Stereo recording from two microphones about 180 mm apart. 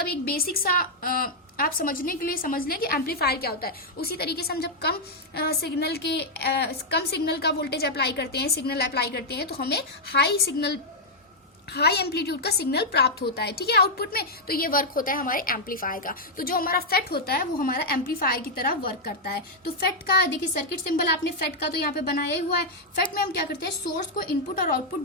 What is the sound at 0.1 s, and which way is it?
A woman's voice, 60° left (ahead or behind).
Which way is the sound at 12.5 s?
65° left (ahead or behind).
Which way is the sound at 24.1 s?
50° left (ahead or behind).